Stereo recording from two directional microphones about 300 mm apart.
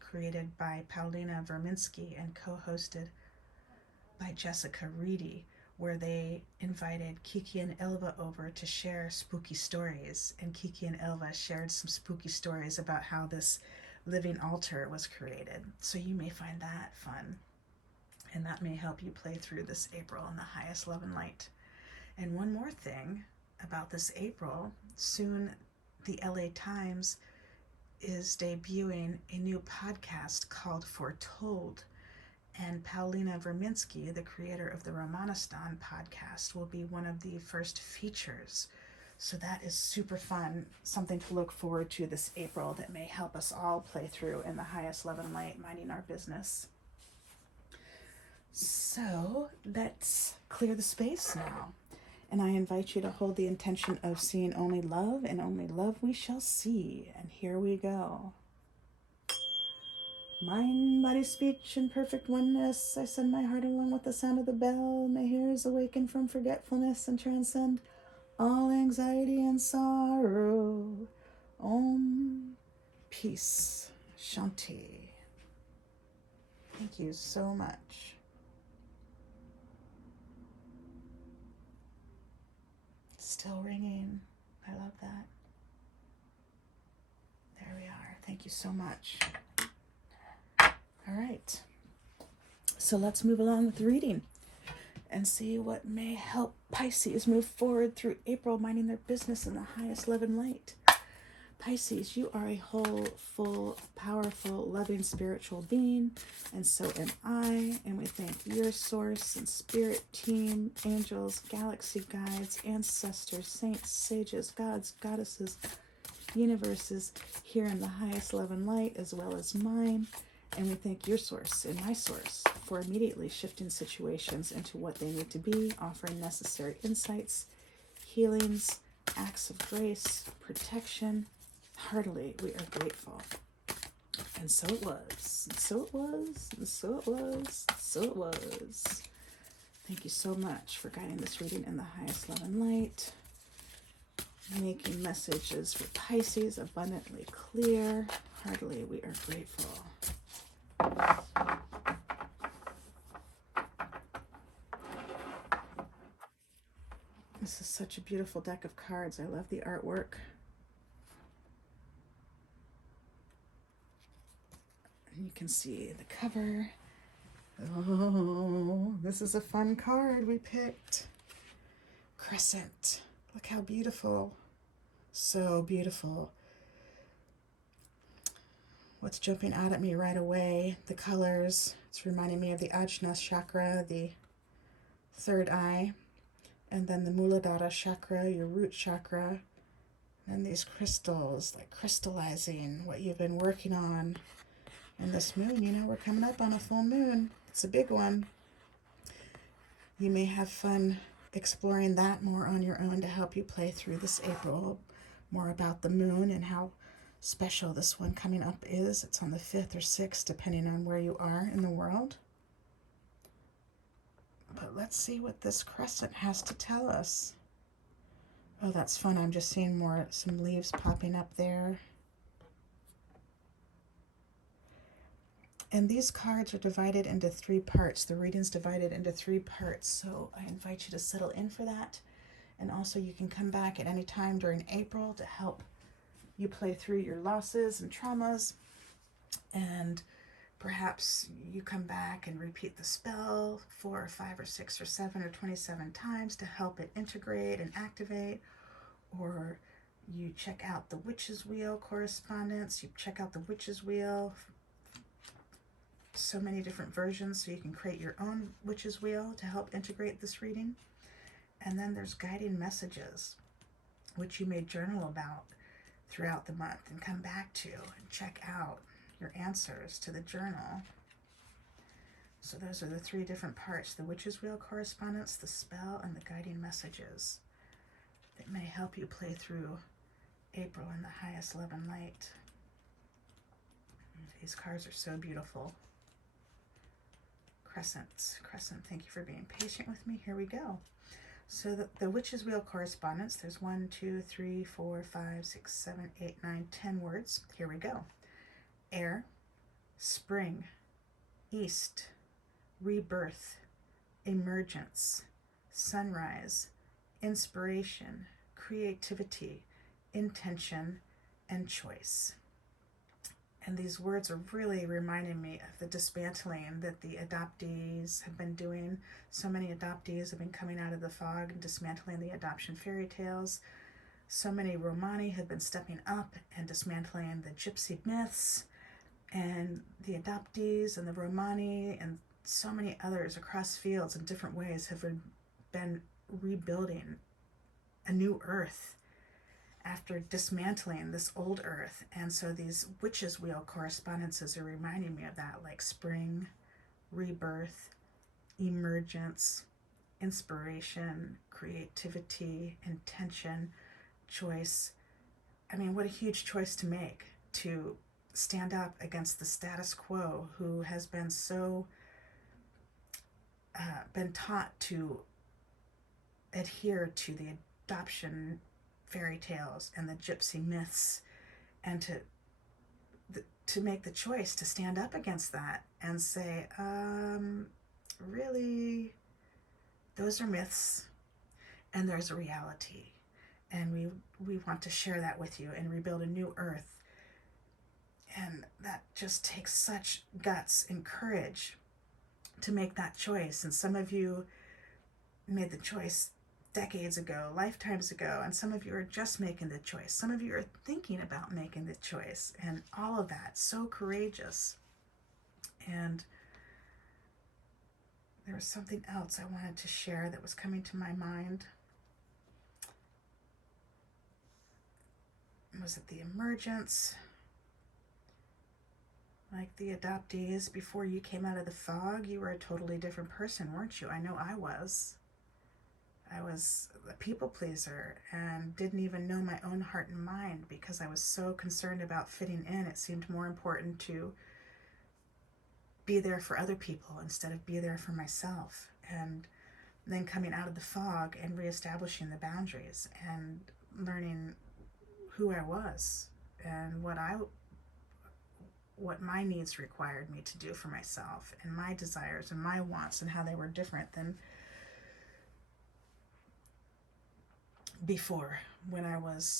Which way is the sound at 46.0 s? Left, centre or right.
Centre.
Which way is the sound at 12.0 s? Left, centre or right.
Centre.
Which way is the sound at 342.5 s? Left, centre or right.
Right.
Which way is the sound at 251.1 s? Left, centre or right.
Right.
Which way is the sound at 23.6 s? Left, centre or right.
Centre.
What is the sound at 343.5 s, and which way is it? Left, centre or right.
Speech, centre.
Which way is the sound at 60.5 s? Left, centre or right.
Centre.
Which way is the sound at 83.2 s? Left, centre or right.
Right.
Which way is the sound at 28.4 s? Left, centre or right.
Centre.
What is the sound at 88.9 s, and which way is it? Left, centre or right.
Speech, centre.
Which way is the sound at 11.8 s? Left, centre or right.
Centre.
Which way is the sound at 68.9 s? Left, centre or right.
Centre.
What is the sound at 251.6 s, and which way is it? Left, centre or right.
Speech, centre.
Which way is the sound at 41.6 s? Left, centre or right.
Centre.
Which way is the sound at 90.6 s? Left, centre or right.
Centre.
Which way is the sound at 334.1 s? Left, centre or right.
Centre.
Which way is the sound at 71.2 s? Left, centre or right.
Centre.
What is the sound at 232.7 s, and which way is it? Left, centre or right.
A woman's voice, right.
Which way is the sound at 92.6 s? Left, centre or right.
Centre.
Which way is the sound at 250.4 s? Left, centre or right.
Centre.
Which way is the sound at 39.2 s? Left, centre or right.
Centre.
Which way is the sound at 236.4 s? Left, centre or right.
Centre.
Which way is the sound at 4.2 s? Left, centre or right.
Centre.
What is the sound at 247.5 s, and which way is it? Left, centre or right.
Speech, centre.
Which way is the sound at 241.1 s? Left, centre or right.
Centre.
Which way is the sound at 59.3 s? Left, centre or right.
Centre.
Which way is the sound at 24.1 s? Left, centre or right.
Centre.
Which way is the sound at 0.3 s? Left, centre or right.
Centre.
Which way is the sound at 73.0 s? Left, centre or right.
Centre.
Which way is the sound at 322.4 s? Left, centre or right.
Centre.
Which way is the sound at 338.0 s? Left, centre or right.
Centre.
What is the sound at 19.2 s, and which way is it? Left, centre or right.
Speech, centre.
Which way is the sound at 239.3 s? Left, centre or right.
Centre.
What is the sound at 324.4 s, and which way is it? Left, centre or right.
Speech, centre.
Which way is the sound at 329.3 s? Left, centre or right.
Centre.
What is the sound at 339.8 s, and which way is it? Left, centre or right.
Speech, centre.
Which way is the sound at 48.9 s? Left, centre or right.
Centre.